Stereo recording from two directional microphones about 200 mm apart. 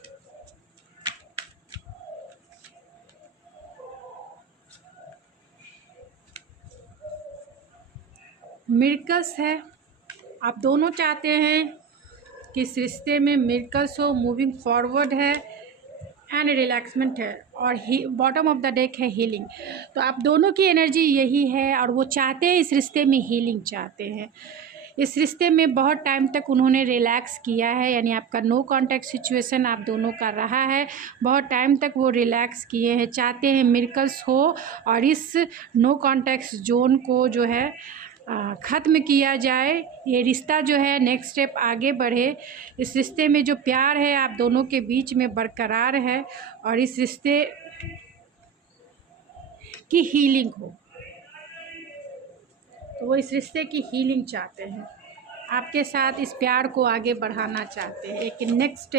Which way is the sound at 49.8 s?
45° right (ahead or behind).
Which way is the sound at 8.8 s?
50° right (ahead or behind).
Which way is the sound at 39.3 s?
45° right (ahead or behind).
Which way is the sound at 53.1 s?
55° right (ahead or behind).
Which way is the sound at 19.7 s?
55° right (ahead or behind).